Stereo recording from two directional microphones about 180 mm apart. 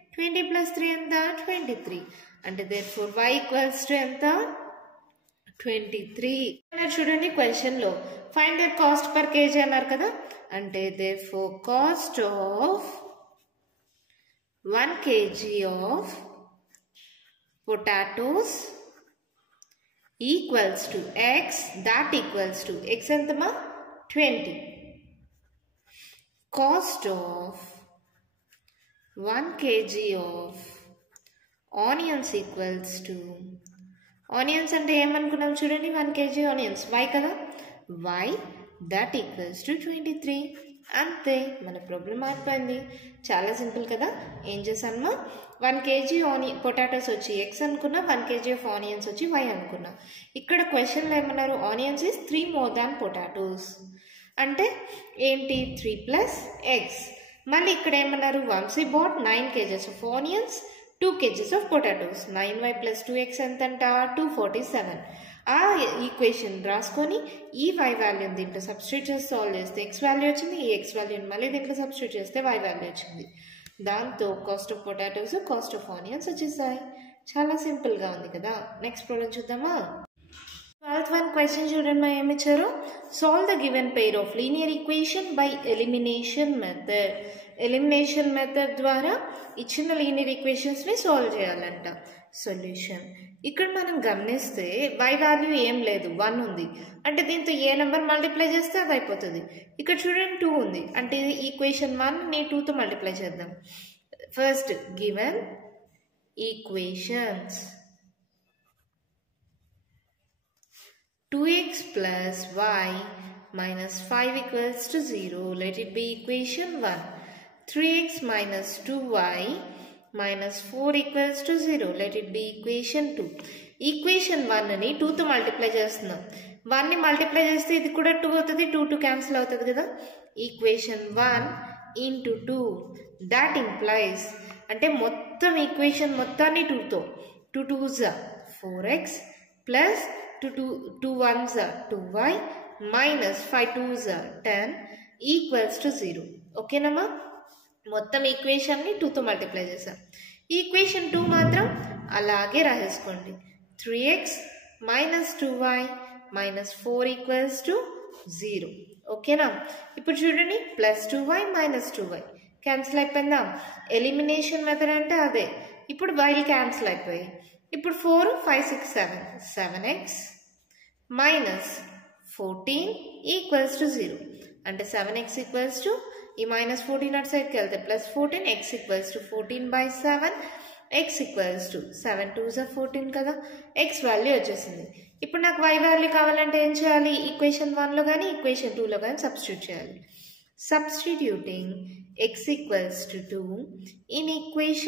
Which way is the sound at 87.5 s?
40° right (ahead or behind).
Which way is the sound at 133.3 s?
45° right (ahead or behind).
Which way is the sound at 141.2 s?
45° right (ahead or behind).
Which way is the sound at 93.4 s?
50° right (ahead or behind).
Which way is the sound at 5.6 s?
50° right (ahead or behind).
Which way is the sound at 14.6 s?
50° right (ahead or behind).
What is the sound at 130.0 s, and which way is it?
A woman's voice, 50° right (ahead or behind).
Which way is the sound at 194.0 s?
50° right (ahead or behind).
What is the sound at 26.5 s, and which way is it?
A woman's voice, 50° right (ahead or behind).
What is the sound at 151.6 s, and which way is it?
A woman's voice, 50° right (ahead or behind).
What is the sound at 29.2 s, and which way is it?
A woman's voice, 50° right (ahead or behind).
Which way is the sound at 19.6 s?
50° right (ahead or behind).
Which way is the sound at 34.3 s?
50° right (ahead or behind).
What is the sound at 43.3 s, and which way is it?
A woman's voice, 40° right (ahead or behind).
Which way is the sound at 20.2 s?
50° right (ahead or behind).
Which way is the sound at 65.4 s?
45° right (ahead or behind).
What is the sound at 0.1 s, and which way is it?
A woman's voice, 45° right (ahead or behind).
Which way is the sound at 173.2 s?
45° right (ahead or behind).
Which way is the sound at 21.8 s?
45° right (ahead or behind).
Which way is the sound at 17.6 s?
50° right (ahead or behind).